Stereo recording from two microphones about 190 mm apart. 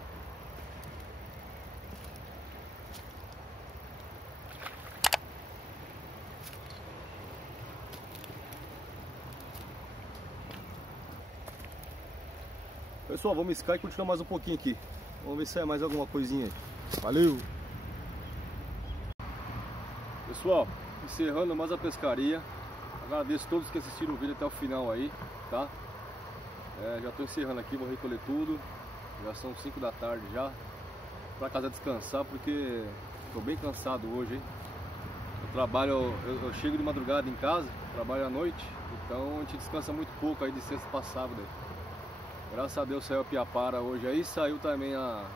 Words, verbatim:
Pessoal, vamos iscar e continuar mais um pouquinho aqui. Vamos ver se é mais alguma coisinha aí. Valeu! Pessoal, encerrando mais a pescaria. Agradeço a todos que assistiram o vídeo até o final aí, tá? É, já estou encerrando aqui, vou recolher tudo. Já são cinco da tarde já. Pra casa descansar, porque estou bem cansado hoje, hein? Eu trabalho, eu, eu chego de madrugada em casa, trabalho à noite. Então a gente descansa muito pouco aí de sexta para sábado. Graças a Deus saiu a piapara hoje aí, saiu também a,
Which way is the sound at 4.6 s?
Centre (ahead or behind).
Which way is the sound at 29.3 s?
5° right (ahead or behind).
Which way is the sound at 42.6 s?
5° right (ahead or behind).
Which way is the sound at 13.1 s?
15° right (ahead or behind).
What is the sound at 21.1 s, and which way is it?
Speech, 5° right (ahead or behind).